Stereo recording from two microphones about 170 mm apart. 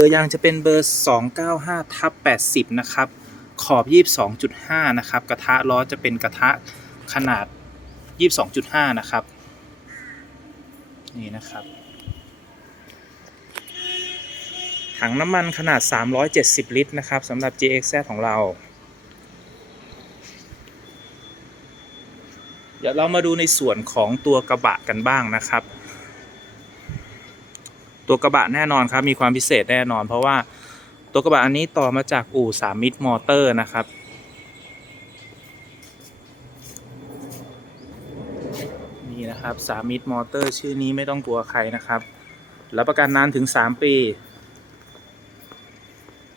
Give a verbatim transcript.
เบอร์ยางจะเป็นเบอร์ สองเก้าห้าทับแปดสิบ นะครับขอบ ยี่สิบสองจุดห้า นะครับกระทะล้อจะเป็นกระทะขนาด ยี่สิบสองจุดห้า นะครับนี่นะครับถังน้ำมันขนาดสามร้อยเจ็ดสิบลิตรนะครับสำหรับ จี เอ็กซ์ แซด ของเราเดี๋ยวเรามาดูในส่วนของตัวกระบะกันบ้างนะครับตัวกระบะแน่นอนครับมีความพิเศษแน่นอนเพราะว่าตัวกระบะอันนี้ต่อมาจากอู่สามมิตรมอเตอร์นะครับนี่นะครับสามมิตรมอเตอร์ชื่อนี้ไม่ต้องกลัวใครนะครับรับประกันนานถึงสามปี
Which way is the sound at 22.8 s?
35° right (ahead or behind).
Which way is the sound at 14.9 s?
10° right (ahead or behind).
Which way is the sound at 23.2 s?
25° right (ahead or behind).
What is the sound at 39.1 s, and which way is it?
Speech, 5° right (ahead or behind).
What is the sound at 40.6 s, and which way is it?
Speech, 25° right (ahead or behind).